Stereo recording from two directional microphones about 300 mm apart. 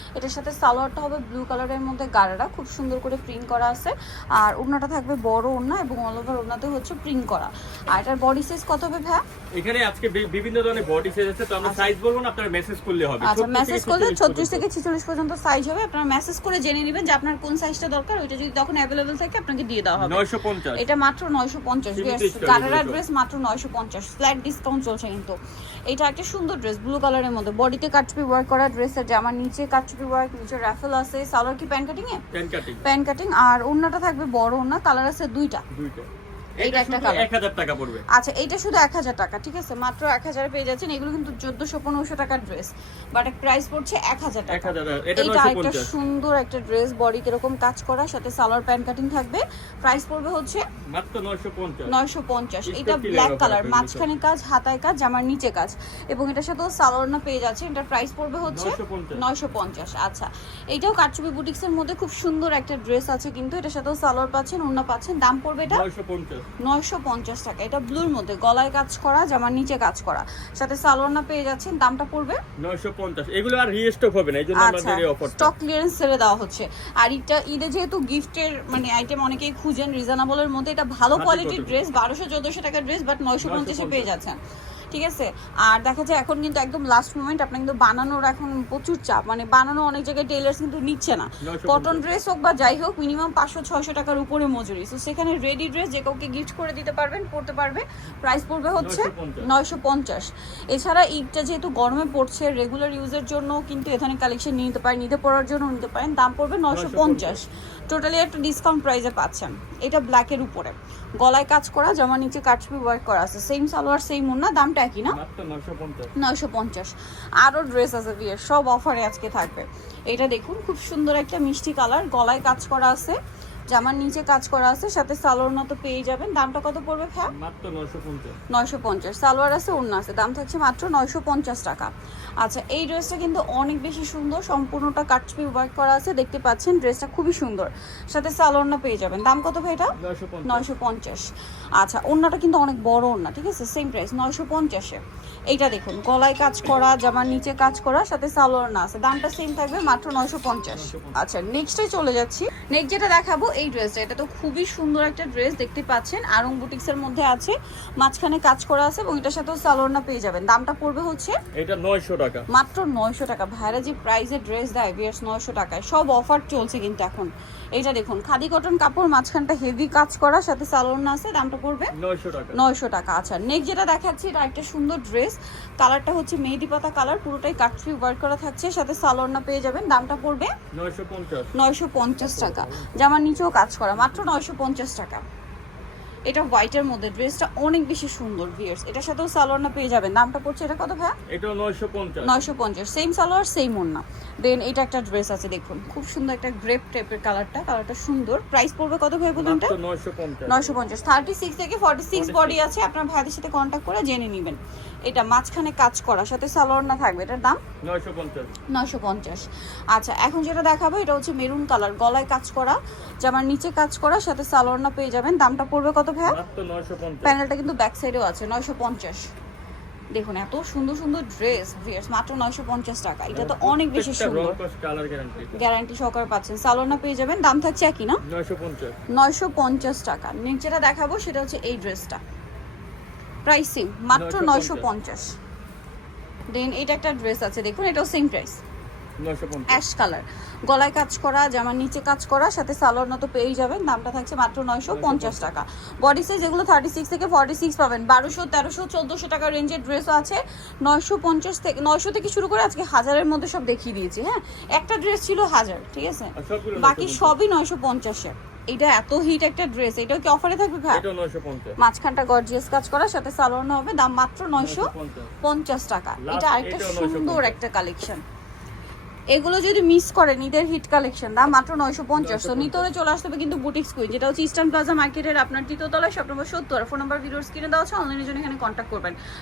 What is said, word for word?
এটার সাথে সালোয়ারটা হবে ব্লু কালারের মধ্যে গাড়ারা, খুব সুন্দর করে প্রিন্ট করা আছে। আর ওড়নাটা থাকবে বড় ওড়না এবং অল ওভার ওড়নাতে হচ্ছে প্রিন্ট করা। আর এটার বডি সাইজ কত হবে ভাই? এখানে আজকে বিভিন্ন ধরনের বডি সাইজ আছে, তো আমরা সাইজ বলবো না, আপনারা মেসেজ করলে হবে। আচ্ছা, মেসেজ করলে ছত্রিশ থেকে ছেচল্লিশ পর্যন্ত সাইজ হবে। আপনারা মেসেজ করে জেনে নেবেন যে আপনার কোন সাইজটা দরকার, ওইটা যদি তখন अवेलेबल থাকে আপনাকে দিয়ে দেওয়া হবে। নয়শো পঞ্চাশ, এটা মাত্র নয়শো পঞ্চাশ। গাড়ারা ড্রেস মাত্র নয়শো পঞ্চাশ, ফ্ল্যাট ডিসকাউন্ট চলছে কিন্তু। এটা একটা সুন্দর ড্রেস ব্লু কালারের মধ্যে, বডিতে কাটচুপি ওয়ার্ক করা ড্রেসের জামার নিচে কাটচুপি ওয়ার্ক, নিচে রাফেল আছে। সালোয়ার কি প্যান কাটিং এ? Pan cutting, pan cutting. আর ওড়নাটা থাকবে বড় ওড়না, কালার আছে দুইটা দুইটা এইটা একটা কালার এক হাজার টাকা পড়বে। আচ্ছা, এইটা শুধু এক হাজার টাকা, ঠিক আছে, মাত্র এক হাজার পেয়ে যাচ্ছেন। এগুলো কিন্তু চোদ্দশো পনেরোশো টাকার ড্রেস, বাট প্রাইস পড়ছে এক হাজার টাকা। এটা একটা সুন্দর একটা ড্রেস, বডি কিরকম কাজ করা, সাথে সালোয়ার প্যান কাটিং থাকবে। প্রাইস পড়বে হচ্ছে মাত্র নয়শো পঞ্চাশ। এটা ব্ল্যাক কালার, মাঝখানে কাজ, হাতায় কাজ, জামার নিচে কাজ, এবং এটার সাথেও সালোয়ার না পেয়ে যাচ্ছে। এটার প্রাইস পড়বে হচ্ছে নয়শো পঞ্চাশ। আচ্ছা, এইটাও কাটচুপি বুটিক্সের মধ্যে খুব সুন্দর একটা ড্রেস আছে কিন্তু, এটার সাথেও সালোয়ার পাচ্ছেন, ওড়না পাচ্ছেন। দাম পড়বে এটা নয়শো পঞ্চাশ টাকা। এটা ব্লুর মধ্যে গলায় কাজ করা, জামার নিচে কাজ করা, সাথে সালোয়ার না পেয়ে যাচ্ছেন। দামটা পড়বে নয়শো পঞ্চাশ। এগুলো আর রিস্টক হবে না, এইজন্য আমাদের এই অফারটা স্টক ক্লিয়ারেন্স সেলে দেওয়া হচ্ছে। আর এটা ঈদে যেহেতু গিফটের মানে আইটেম অনেকেই খুঁজেন রিজনেবলের মধ্যে, এটা ভালো কোয়ালিটির ড্রেস, বারোশো চোদ্দশো টাকার ড্রেস, বাট নয়শো পঞ্চাশে পেয়ে যাচ্ছেন, ঠিক আছে। আর দেখা যায় এখন কিন্তু একদম লাস্ট মোমেন্ট, আপনার কিন্তু বানানোর এখন প্রচুর চাপ, মানে বানানো অনেক জায়গায় টেইলার্স কিন্তু নিচ্ছে না। কটন ড্রেস হোক বা যাই হোক, মিনিমাম পাঁচশো ছয়শো টাকার উপরে মজুরি। তো সেখানে রেডি ড্রেস যে কাউকে গিফট করে দিতে পারবেন, পড়তে পারবে। প্রাইস পড়বে হচ্ছে নয়শো পঞ্চাশ। এছাড়া ঈদটা যেহেতু গরমে পড়ছে, রেগুলার ইউজের জন্য কিন্তু এখানে কালেকশন নিতে পারেন, নিতে পড়ার জন্য নিতে পারেন। দাম পড়বে নয়শো পঞ্চাশ। টোটালি একটা ডিসকাউন্ট প্রাইসে পাচ্ছেন। এটা ব্ল্যাকের উপরে গলায় কাজ করা, জামা নিচে কাটচুপি ওয়ার্ক করা আছে, সেম সালোয়ার সেম ওড়না, দামটা একই না, নয়শো পঞ্চাশ। আরও ড্রেস আছে বিয়ের, সব অফারে আজকে থাকবে। এটা দেখুন, খুব সুন্দর একটা মিষ্টি কালার, গলায় কাজ করা আছে, জামার নিচে কাজ করা আছে, সাথে সালোয়ার মতো পেয়ে যাবেন। দামটা কত পড়বে ভাই? মাত্র নয়শো পঞ্চাশ। সালোয়ার আছে, ওড়না আছে, দাম থাকছে মাত্র নয়শো পঞ্চাশ টাকা। আচ্ছা, এই ড্রেসটা কিন্তু অনেক বেশি সুন্দর, সম্পূর্ণটা কাটচুপি ওয়ার্ক করা আছে, দেখতে পাচ্ছেন ড্রেসটা খুবই সুন্দর, সাথে সালোয়ার না পেয়ে যাবেন। দাম কত ভাই এটা? নয়শো পঞ্চাশ। আচ্ছা, ওড়নাটা কিন্তু অনেক বড় ওড়না, ঠিক আছে, সেম প্রাইস নয়শো পঞ্চাশে। এইটা দেখুন, গলায় কাজ করা, জামার নিচে কাজ করা, সাথে সালোয়ার না আছে, দামটা সেম থাকবে মাত্র নয়শো পঞ্চাশ। আচ্ছা, নেক্সটে চলে যাচ্ছি। নেক্সট যেটা দেখাবো এই ড্রেসটা, এটা তো খুবই সুন্দর একটা ড্রেস, দেখতে পাচ্ছেন আরং বুটিক্সের মধ্যে আছে, মাঝখানে কাজ করা আছে, এবং এটার সাথেও সালোয়ার না পেয়ে যাবেন। দামটা পড়বে হচ্ছে এটা নয়শো টাকা, মাত্র নয়শো টাকা। ভাইরা যে প্রাইসে ড্রেস দেয় বিয়ার্স, নয়শো টাকায়, সব অফার চলছে কিন্তু এখন। এইটা দেখুন, খাদি কটন কাপড়, মাঝখানটা হেভি কাজ করা, সাথে সালোয়ার না আছে, দামটা পড়বে নয়শো টাকা। নয়শো টাকা। আচ্ছা, নেক্সট যেটা দেখাচ্ছি, এটা একটা সুন্দর ড্রেস, কালারটা হচ্ছে মেহেদি পাতা কালার, পুরোটাই কাটচুপি ওয়ার্ক করা থাকছে, সাথে সালোয়ার না পেয়ে যাবেন। দামটা পড়বে নয়শো পঞ্চাশ। নয়শো পঞ্চাশ টাকা। জামার নিচেও কাজ করা, মাত্র নয়শো পঞ্চাশ টাকা। এটা হোয়াইটের মধ্যে, ড্রেসটা অনেক বেশি সুন্দর ভিউয়ার্স, এটার সাথেও সালোয়ার না পেয়ে যাবেন। দামটা পড়ছে এটা কত ভাই? এটা নয়শো পঞ্চাশ। নয়শো পঞ্চাশ, সেম সালোয়ার সেম ওড়না। দেন এটা একটা ড্রেস আছে, দেখুন খুব সুন্দর একটা গ্রেপ টাইপের কালারটা, কালারটা সুন্দর। প্রাইস পড়বে কত ভাই বলুন? এটা নয়শো পঞ্চাশ। থার্টি সিক্স থেকে ফর্টি সিক্স বডি আছে, আপনার ভাইদের সাথে কন্ট্যাক্ট করে জেনে নেবেন। এটা মাঝখানে কাজ করা, সাথে সালোয়ার না থাকবে, এটার দাম নয়শো পঞ্চাশ। নয়শো পঞ্চাশ। আচ্ছা, এখন যেটা দেখাবো এটা হচ্ছে মেরুন কালার, গলায় কাজ করা, জামার নিচে কাজ করা, সাথে সালোয়ার না পেয়ে যাবেন। দামটা পড়বে কত ভাই? প্যানেলটা কিন্তু ব্যাক সাইডেও আছে, নয়শো পঞ্চাশ। দেখুন এত সুন্দর সুন্দর ড্রেস ভিউয়ার্স, মাত্র নয়শো পঞ্চাশ টাকা। এটা তো অনেক বেশি সুন্দর, গ্যারান্টি সহকারে পাচ্ছেন, সালোয়ার না পেয়ে যাবেন। দাম থাকছে একই না, নয়শো পঞ্চাশ টাকা। নেক্সট যেটা দেখাবো সেটা হচ্ছে এই ড্রেসটা, প্রাইস সেম, মাত্র নয়শো পঞ্চাশ। দেন এটা একটা ড্রেস আছে, দেখুন এটাও সেম প্রাইস, অ্যাশ কালার, গলায় কাজ করা, জামার নিচে কাজ করা, সাথে সালোয়ার না তো পেয়ে যাবেন। দামটা থাকছে মাত্র নয়শো পঞ্চাশ টাকা। বডি সাইজ এগুলো থার্টি সিক্স থেকে ফর্টি সিক্স পাবেন। বারোশো তেরোশো চোদ্দোশো টাকা রেঞ্জের ড্রেসও আছে। নয়শো পঞ্চাশ থেকে নয়শো থেকে শুরু করে আজকে হাজারের মধ্যে সব দেখিয়ে দিয়েছি। হ্যাঁ, একটা ড্রেস ছিল হাজার, ঠিক আছে, বাকি সবই নয়শো পঞ্চাশের। এটা এত হিট একটা ড্রেস, এটাও কি অফারে থাকবে ভাই? এটা নয়শো পঞ্চাশ, মাঝখানটা গর্জিয়াস কাজ করা, সাথে সালোয়ার না হবে, দাম মাত্র নয়শো পঞ্চাশ টাকা। এটা আরেকটা সুন্দর একটা কালেকশন, এগুলো যদি মিস করেন ঈদের হিট কালেকশন, দাম মাত্র নয়শো পঞ্চাশ। তো নিতরে চলে আসতে হবে কিন্তু বুটিক্স কুইন, যেটা হচ্ছে ইস্টার্ন প্লাজা মার্কেটের আপনার তৃতীয় তলায়, শপ নম্বর সত্তর। ফোন নাম্বার ভিডিওর স্ক্রিনে দেওয়া আছে, অনলাইনের জন্য এখানে কন্ট্যাক্ট করবেন।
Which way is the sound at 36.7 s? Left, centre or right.
Centre.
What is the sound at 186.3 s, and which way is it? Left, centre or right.
A woman's voice, left.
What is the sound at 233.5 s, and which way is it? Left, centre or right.
A woman's voice, left.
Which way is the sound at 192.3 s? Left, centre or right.
Centre.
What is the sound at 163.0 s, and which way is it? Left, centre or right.
A woman's voice, centre.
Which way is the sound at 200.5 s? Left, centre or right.
Centre.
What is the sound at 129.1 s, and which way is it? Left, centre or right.
A woman's voice, centre.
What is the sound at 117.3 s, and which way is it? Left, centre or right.
A woman's voice, centre.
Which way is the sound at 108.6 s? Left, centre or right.
Left.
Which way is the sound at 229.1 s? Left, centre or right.
Centre.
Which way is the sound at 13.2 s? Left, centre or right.
Centre.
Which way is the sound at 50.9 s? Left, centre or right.
Centre.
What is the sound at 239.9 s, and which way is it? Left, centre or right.
A woman's voice, centre.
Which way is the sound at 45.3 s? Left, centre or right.
Centre.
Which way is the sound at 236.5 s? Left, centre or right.
Centre.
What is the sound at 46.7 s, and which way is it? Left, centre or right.
Speech, centre.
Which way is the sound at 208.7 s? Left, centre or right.
Centre.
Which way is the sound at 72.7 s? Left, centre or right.
Centre.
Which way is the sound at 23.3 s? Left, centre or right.
Centre.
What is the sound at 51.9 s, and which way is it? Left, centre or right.
A woman's voice, centre.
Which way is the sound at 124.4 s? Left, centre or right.
Centre.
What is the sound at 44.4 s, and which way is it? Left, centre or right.
Speech, centre.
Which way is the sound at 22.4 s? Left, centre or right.
Centre.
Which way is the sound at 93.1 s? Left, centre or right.
Centre.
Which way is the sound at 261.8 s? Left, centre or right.
Centre.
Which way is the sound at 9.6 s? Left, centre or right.
Centre.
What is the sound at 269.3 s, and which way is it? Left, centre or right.
A woman's voice, left.